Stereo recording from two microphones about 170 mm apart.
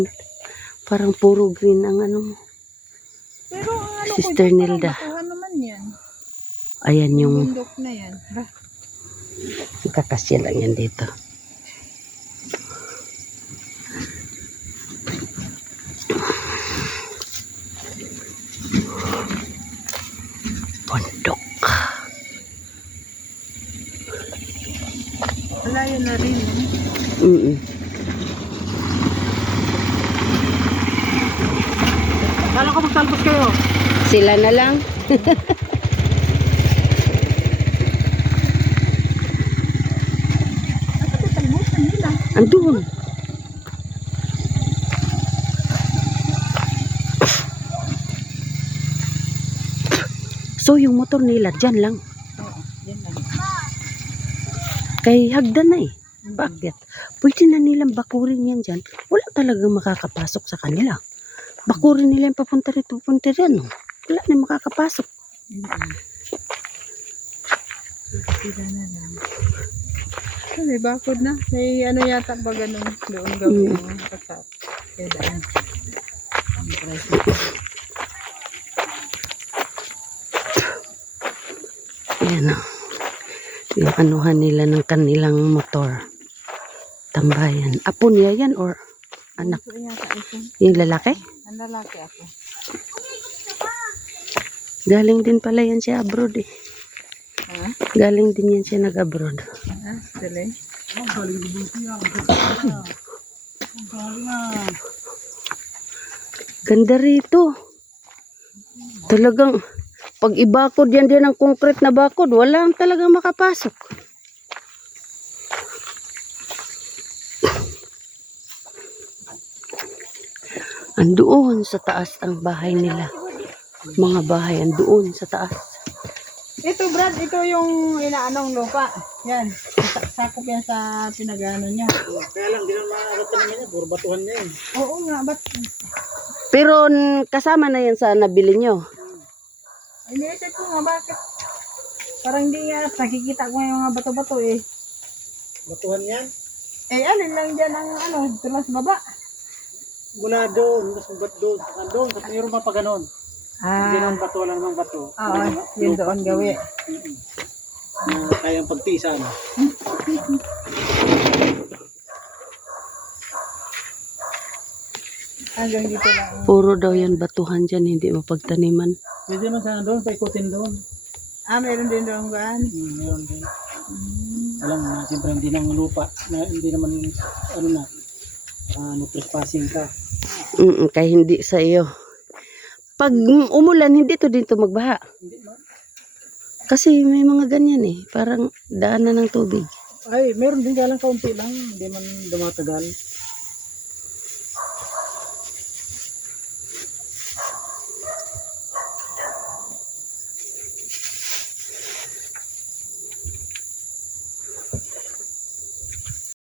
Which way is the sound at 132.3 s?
65° right (ahead or behind).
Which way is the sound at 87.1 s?
10° right (ahead or behind).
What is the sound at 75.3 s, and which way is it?
Speech, 35° left (ahead or behind).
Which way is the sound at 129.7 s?
15° left (ahead or behind).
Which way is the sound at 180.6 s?
10° right (ahead or behind).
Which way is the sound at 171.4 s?
50° right (ahead or behind).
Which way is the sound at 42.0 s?
5° left (ahead or behind).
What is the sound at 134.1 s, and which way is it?
Speech, 65° right (ahead or behind).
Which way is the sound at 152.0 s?
45° right (ahead or behind).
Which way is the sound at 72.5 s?
50° left (ahead or behind).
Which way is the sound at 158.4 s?
45° right (ahead or behind).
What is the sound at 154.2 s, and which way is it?
Speech, 15° right (ahead or behind).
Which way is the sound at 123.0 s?
10° right (ahead or behind).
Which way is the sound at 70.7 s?
90° left.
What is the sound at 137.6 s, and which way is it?
Speech, 10° right (ahead or behind).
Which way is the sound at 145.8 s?
45° right (ahead or behind).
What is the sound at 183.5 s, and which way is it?
Speech, 30° right (ahead or behind).